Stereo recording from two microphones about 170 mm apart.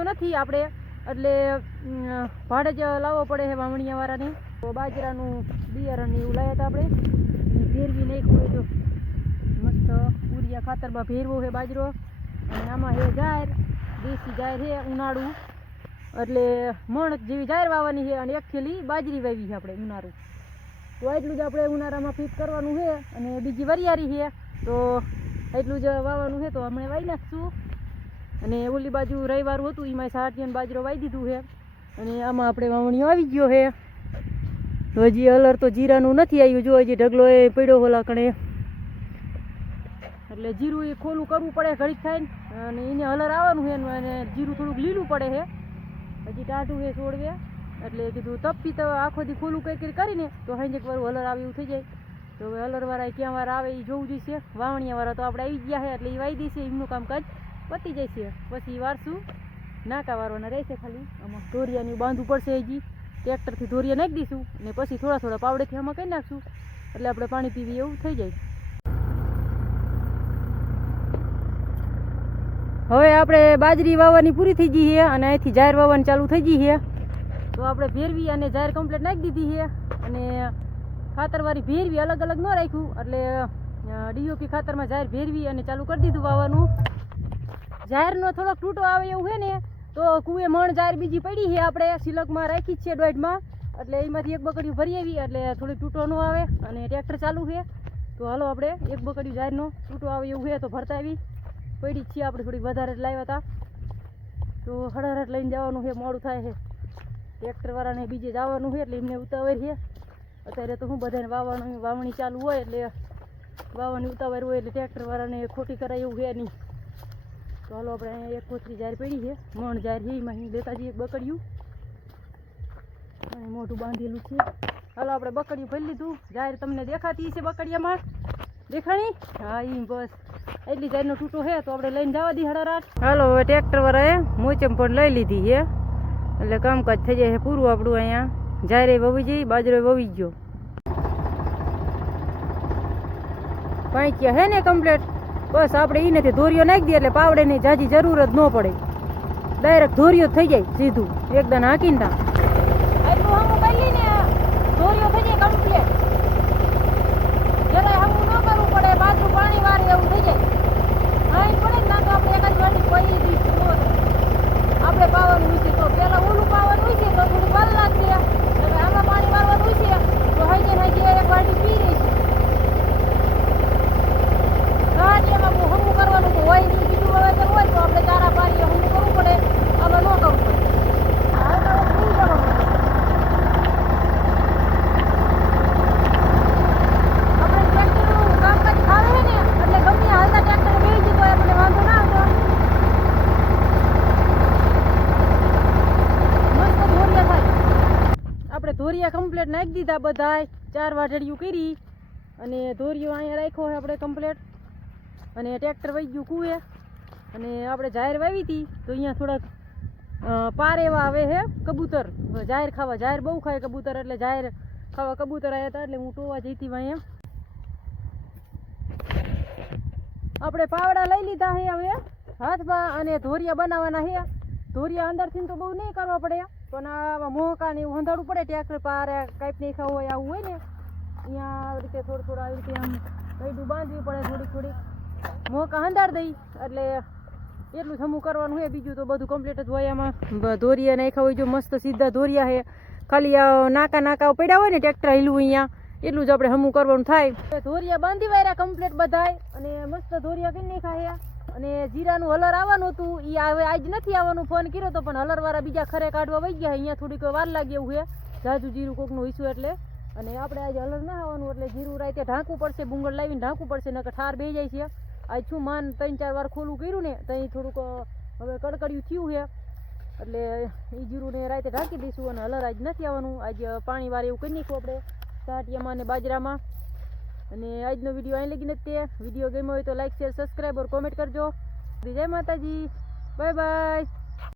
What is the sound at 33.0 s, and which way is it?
Speech, 10° right (ahead or behind).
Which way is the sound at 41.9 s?
30° right (ahead or behind).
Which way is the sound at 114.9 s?
5° right (ahead or behind).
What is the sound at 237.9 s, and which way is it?
Speech, 5° right (ahead or behind).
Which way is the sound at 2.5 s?
25° right (ahead or behind).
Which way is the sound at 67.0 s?
5° left (ahead or behind).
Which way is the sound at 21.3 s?
Centre (ahead or behind).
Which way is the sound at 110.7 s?
5° right (ahead or behind).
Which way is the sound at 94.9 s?
30° right (ahead or behind).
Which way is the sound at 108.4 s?
10° right (ahead or behind).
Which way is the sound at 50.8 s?
Centre (ahead or behind).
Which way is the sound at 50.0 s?
25° right (ahead or behind).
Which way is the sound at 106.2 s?
20° right (ahead or behind).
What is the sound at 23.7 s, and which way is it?
Speech, 30° right (ahead or behind).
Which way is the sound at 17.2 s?
25° right (ahead or behind).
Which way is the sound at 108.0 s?
25° right (ahead or behind).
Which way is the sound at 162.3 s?
50° left (ahead or behind).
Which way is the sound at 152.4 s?
45° left (ahead or behind).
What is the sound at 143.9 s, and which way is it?
Speech, 10° right (ahead or behind).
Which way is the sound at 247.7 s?
25° right (ahead or behind).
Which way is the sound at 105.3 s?
25° right (ahead or behind).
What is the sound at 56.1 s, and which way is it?
Speech, 5° left (ahead or behind).